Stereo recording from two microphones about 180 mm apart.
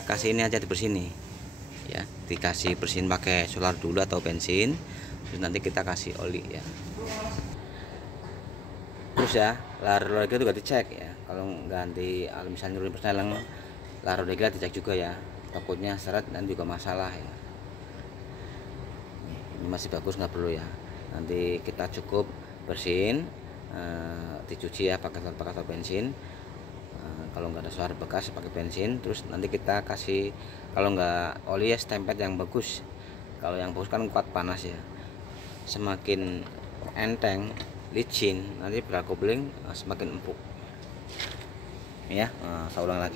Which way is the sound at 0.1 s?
Centre (ahead or behind).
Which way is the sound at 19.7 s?
15° left (ahead or behind).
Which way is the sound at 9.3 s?
10° left (ahead or behind).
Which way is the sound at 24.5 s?
10° left (ahead or behind).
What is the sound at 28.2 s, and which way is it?
Speech, 10° left (ahead or behind).